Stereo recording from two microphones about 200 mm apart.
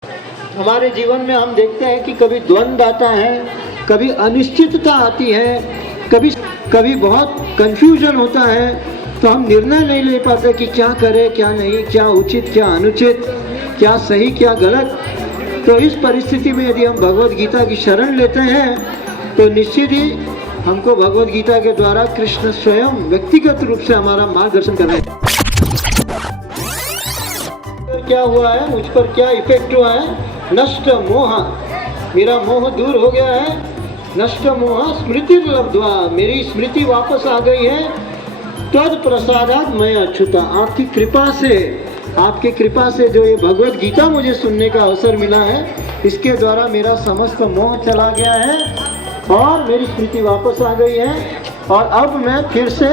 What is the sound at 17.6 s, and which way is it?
Speech, 40° left (ahead or behind).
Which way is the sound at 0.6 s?
30° left (ahead or behind).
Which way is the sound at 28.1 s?
25° left (ahead or behind).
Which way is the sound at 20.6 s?
50° left (ahead or behind).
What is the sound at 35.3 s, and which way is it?
A woman's voice, 30° left (ahead or behind).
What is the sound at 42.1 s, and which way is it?
Speech, 45° left (ahead or behind).